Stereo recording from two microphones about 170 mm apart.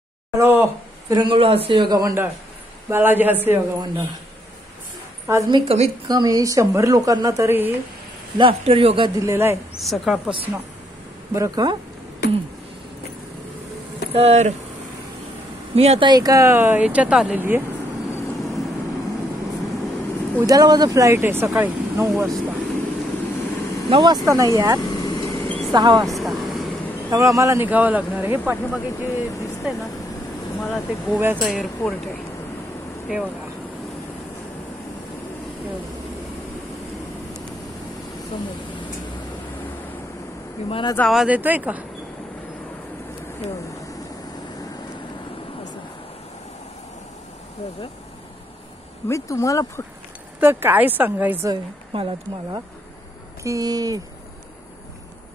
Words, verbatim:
Hello फिरंगुळ हास्य योगा मंडळ, बालाजी हास्य योगा मंडळ. आज मी कमीत कमी शंभर लोकांना तरी लाफ्टर योगा दिलेला आहे सकाळपासून, बरं का. तर मी आता एका याच्यात आलेली आहे. उद्याला माझं फ्लाईट आहे सकाळी नऊ वाजता. नऊ वाजता नाही यार, सहा वाजता. त्यामुळे आम्हाला निघावं लागणार आहे. हे पाठीमागे जे दिसतंय ना मला ते गोव्याचं एअरपोर्ट आहे. हे बघा विमानाचा आवाज येतोय का? मी तुम्हाला फक्त काय सांगायचंय मला तुम्हाला की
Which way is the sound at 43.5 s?
15° left (ahead or behind).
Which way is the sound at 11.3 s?
20° right (ahead or behind).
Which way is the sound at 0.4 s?
15° right (ahead or behind).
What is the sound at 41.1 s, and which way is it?
A woman's voice, 5° right (ahead or behind).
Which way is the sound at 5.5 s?
35° right (ahead or behind).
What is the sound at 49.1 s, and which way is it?
Speech, 20° left (ahead or behind).